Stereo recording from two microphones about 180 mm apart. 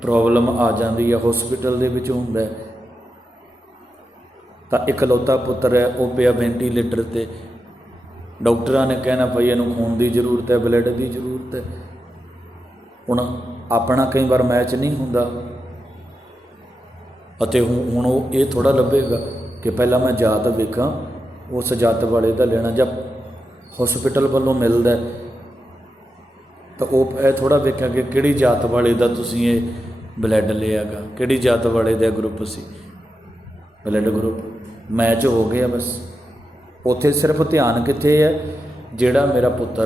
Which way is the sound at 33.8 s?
10° right (ahead or behind).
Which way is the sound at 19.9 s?
15° right (ahead or behind).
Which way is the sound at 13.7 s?
15° right (ahead or behind).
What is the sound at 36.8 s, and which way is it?
A man's voice, 15° right (ahead or behind).